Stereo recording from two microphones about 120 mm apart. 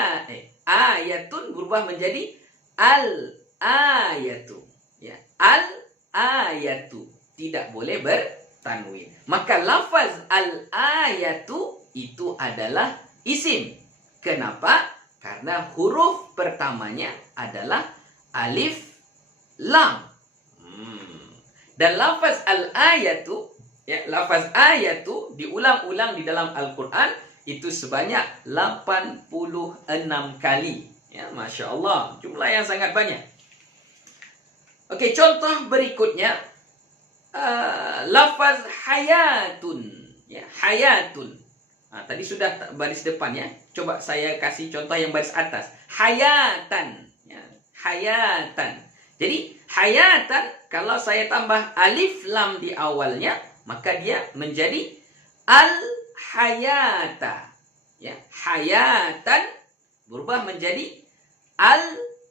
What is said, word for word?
ayatun berubah menjadi al-ayatu. Ya, al-ayatu. Tidak boleh bertanwin. Maka lafaz al-ayatu itu adalah isim. Kenapa? Karena huruf pertamanya adalah alif lam. Hmm. Dan lafaz al-ayatu, ya, lafaz ayatu diulang-ulang di dalam Al-Quran itu sebanyak lapan puluh enam kali. Ya, Masya Allah, jumlah yang sangat banyak. Okey, contoh berikutnya uh, lafaz hayatun. Ya, hayatun. Ha, tadi sudah baris depan ya. Coba saya kasih contoh yang baris atas. Hayatan. Ya, hayatan. Jadi hayatan kalau saya tambah alif lam di awalnya, maka dia menjadi al-hayata. Ya, hayatan berubah menjadi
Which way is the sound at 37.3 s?
20° right (ahead or behind).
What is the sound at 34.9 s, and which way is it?
Speech, 25° right (ahead or behind).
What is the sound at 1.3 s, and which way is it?
Speech, 20° right (ahead or behind).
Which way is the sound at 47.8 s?
15° right (ahead or behind).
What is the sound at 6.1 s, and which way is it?
A woman's voice, 15° right (ahead or behind).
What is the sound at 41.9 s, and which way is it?
A woman's voice, 15° right (ahead or behind).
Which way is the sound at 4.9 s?
20° right (ahead or behind).